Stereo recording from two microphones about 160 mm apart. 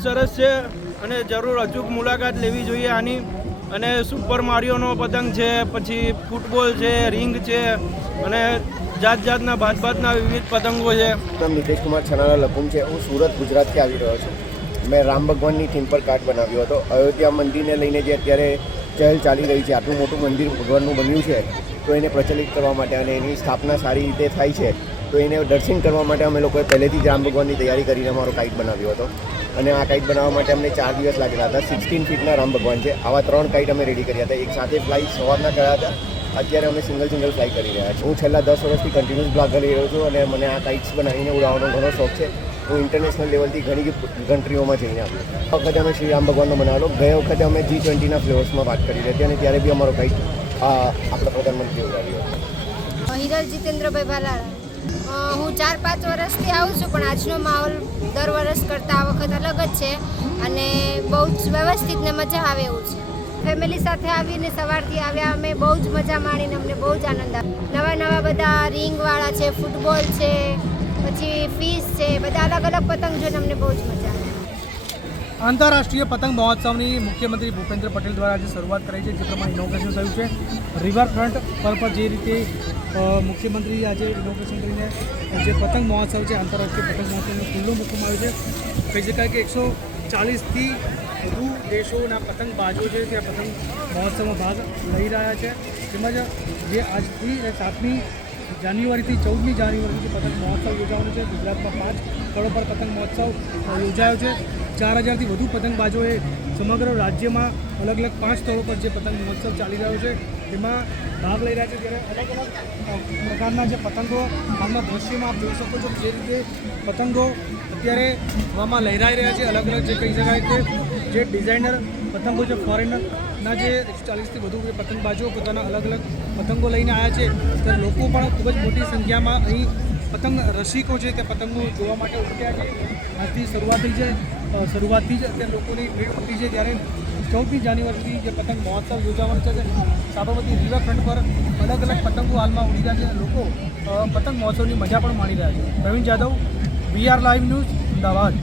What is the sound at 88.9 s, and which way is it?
Speech, 45° right (ahead or behind).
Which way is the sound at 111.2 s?
55° right (ahead or behind).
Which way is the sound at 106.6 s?
55° right (ahead or behind).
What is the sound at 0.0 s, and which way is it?
Speech, centre (ahead or behind).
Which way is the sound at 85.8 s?
65° right (ahead or behind).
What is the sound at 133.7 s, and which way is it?
Speech, 60° right (ahead or behind).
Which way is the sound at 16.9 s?
20° left (ahead or behind).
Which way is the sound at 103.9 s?
60° right (ahead or behind).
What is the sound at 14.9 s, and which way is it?
Speech, 15° left (ahead or behind).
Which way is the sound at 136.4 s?
45° right (ahead or behind).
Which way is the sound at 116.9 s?
65° right (ahead or behind).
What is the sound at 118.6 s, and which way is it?
Speech, 35° right (ahead or behind).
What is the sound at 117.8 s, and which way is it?
Speech, 45° right (ahead or behind).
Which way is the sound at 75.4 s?
30° left (ahead or behind).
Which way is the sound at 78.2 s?
15° left (ahead or behind).